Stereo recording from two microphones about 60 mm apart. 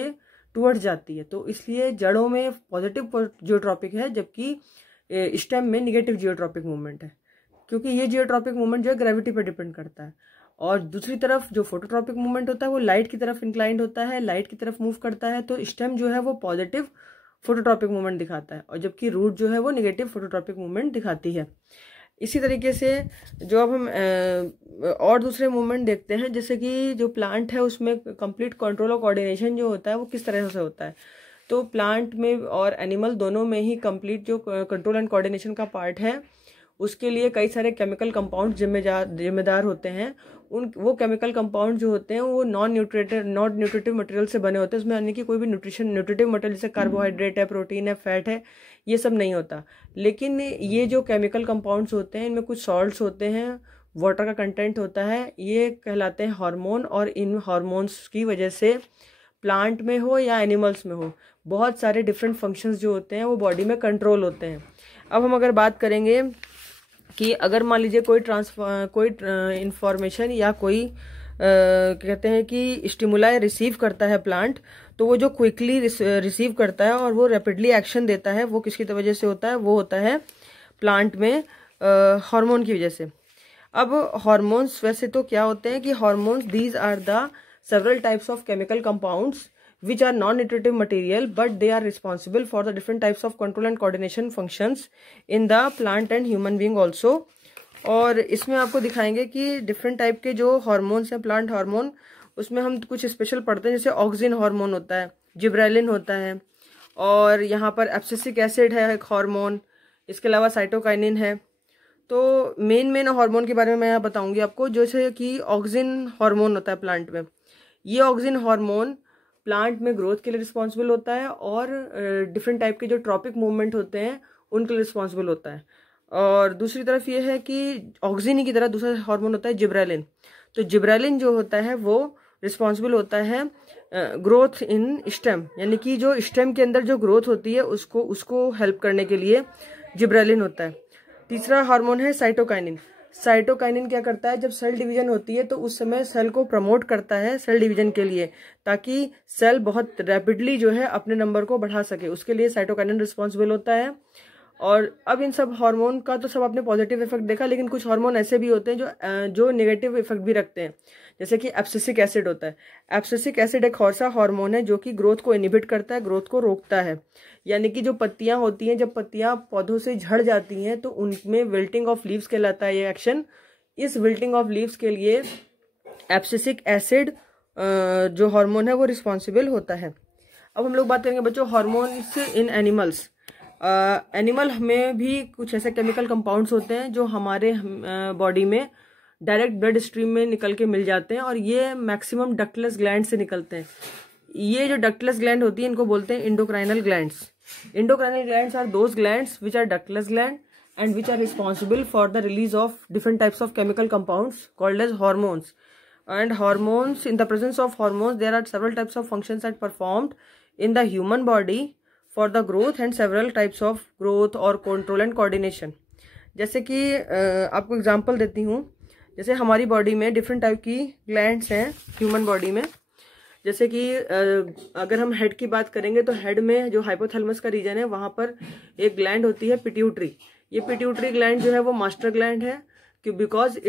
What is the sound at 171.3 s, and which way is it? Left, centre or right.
Speech, right.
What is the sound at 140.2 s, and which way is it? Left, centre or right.
A woman's voice, right.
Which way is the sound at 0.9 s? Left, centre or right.
Left.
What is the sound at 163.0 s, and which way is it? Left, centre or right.
A woman's voice, right.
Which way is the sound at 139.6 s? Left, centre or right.
Right.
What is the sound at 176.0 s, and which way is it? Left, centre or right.
Speech, centre.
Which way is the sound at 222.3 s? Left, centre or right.
Centre.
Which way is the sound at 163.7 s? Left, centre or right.
Right.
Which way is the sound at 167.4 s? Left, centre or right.
Right.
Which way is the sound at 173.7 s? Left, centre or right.
Right.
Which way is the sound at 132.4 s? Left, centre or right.
Centre.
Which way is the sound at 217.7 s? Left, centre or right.
Centre.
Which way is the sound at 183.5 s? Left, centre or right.
Centre.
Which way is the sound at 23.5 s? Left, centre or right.
Centre.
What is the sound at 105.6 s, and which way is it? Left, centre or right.
Speech, left.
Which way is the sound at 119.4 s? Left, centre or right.
Right.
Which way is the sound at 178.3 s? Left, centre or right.
Centre.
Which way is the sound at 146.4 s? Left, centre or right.
Right.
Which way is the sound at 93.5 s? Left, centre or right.
Left.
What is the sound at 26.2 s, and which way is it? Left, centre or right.
Speech, centre.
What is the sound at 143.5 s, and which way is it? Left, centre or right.
Speech, right.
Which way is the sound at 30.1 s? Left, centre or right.
Centre.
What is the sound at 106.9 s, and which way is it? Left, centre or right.
Speech, centre.